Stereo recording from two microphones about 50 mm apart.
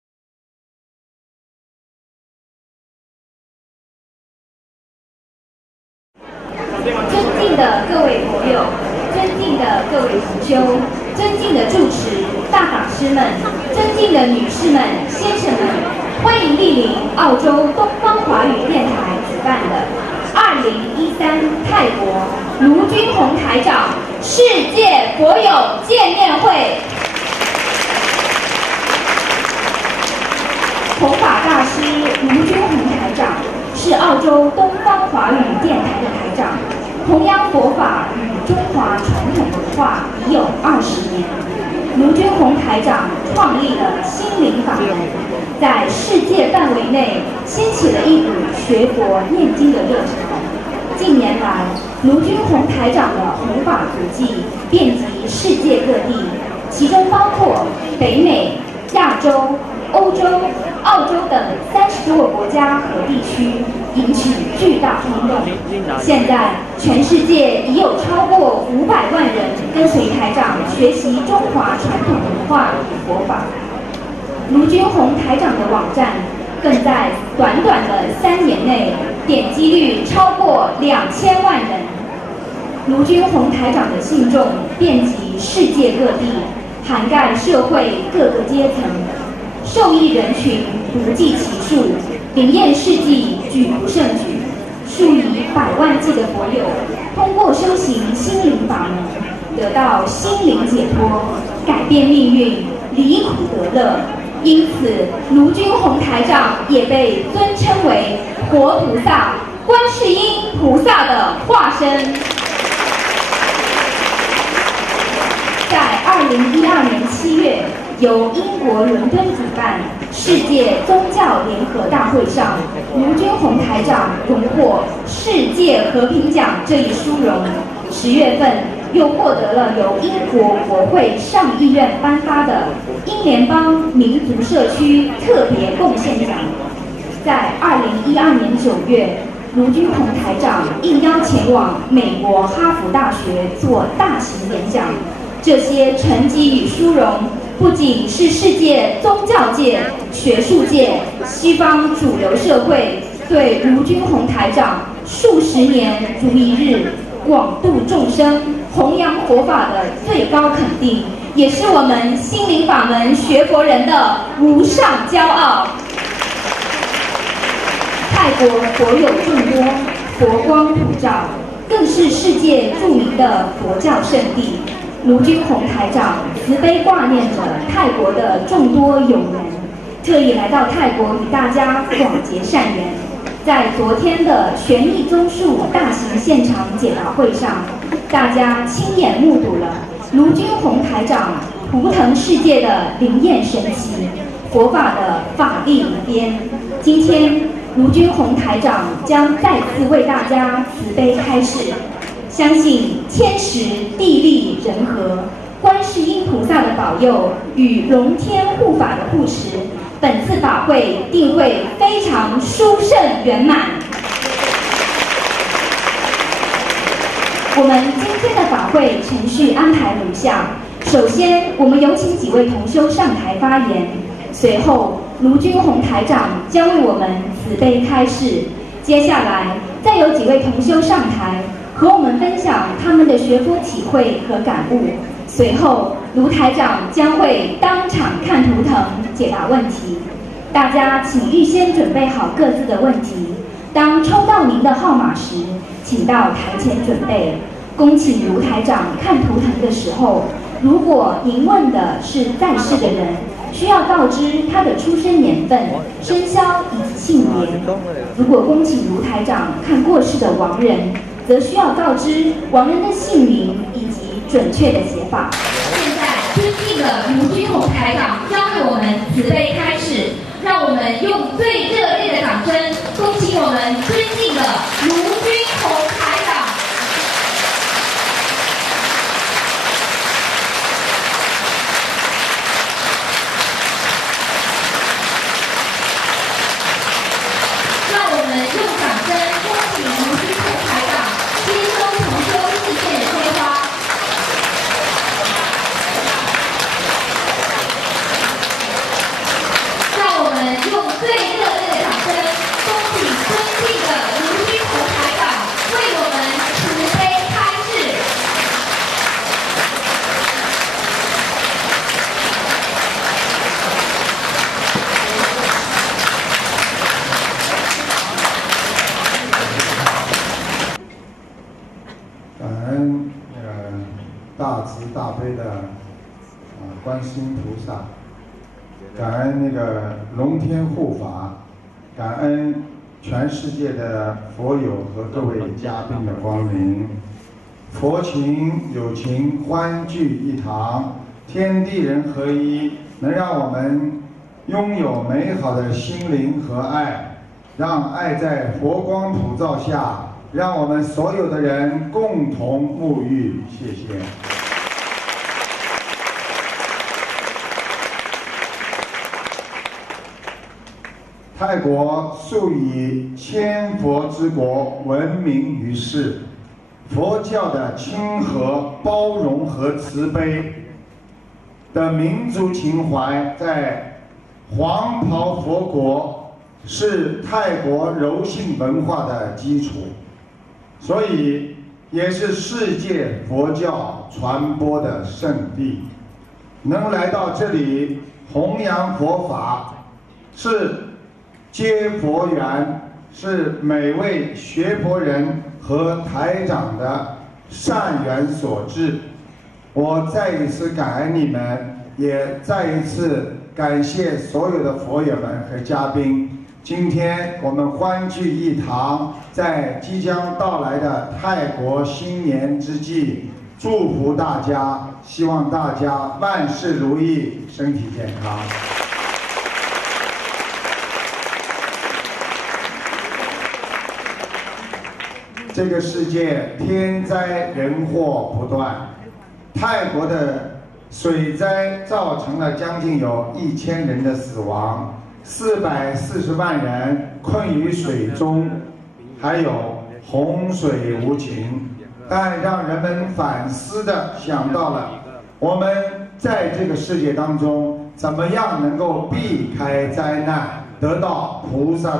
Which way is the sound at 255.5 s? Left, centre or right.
Centre.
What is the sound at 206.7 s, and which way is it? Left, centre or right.
A woman's voice, centre.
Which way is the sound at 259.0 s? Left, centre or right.
Centre.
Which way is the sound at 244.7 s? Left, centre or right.
Centre.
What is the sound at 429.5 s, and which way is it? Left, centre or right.
A man's voice, centre.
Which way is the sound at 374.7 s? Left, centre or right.
Centre.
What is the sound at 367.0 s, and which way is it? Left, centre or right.
A man's voice, centre.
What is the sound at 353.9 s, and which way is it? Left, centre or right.
Applause, centre.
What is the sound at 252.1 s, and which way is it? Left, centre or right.
A man's voice, centre.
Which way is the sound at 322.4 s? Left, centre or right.
Centre.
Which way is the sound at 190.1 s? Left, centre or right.
Centre.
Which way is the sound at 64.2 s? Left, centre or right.
Centre.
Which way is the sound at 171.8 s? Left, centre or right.
Centre.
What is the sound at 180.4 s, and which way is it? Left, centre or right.
A woman's voice, centre.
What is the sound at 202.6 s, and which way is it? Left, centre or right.
A woman's voice, centre.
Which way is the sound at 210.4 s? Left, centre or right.
Centre.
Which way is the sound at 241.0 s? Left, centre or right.
Centre.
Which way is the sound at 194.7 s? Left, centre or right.
Centre.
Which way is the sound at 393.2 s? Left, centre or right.
Centre.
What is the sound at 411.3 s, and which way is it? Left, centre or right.
A man's voice, centre.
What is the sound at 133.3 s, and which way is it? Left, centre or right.
A woman's voice, centre.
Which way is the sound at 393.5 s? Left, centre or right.
Centre.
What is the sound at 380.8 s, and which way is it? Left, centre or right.
A man's voice, centre.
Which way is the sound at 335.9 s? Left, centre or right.
Centre.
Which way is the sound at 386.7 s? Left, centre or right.
Centre.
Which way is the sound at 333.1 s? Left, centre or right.
Centre.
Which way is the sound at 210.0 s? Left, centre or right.
Left.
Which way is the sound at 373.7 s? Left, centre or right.
Centre.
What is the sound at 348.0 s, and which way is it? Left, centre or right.
A man's voice, centre.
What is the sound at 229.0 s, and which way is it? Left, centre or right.
A woman's voice, centre.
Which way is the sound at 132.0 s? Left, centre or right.
Centre.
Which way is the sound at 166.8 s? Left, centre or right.
Centre.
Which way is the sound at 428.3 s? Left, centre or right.
Centre.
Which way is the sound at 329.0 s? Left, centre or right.
Centre.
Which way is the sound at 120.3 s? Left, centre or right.
Centre.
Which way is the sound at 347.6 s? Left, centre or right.
Left.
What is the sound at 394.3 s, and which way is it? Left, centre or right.
A man's voice, centre.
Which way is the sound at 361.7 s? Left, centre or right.
Centre.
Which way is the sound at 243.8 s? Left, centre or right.
Left.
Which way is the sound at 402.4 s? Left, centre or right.
Centre.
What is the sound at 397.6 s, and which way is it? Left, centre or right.
A man's voice, centre.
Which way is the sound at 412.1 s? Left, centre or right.
Centre.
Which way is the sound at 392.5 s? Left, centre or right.
Left.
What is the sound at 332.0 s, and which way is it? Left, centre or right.
Speech, centre.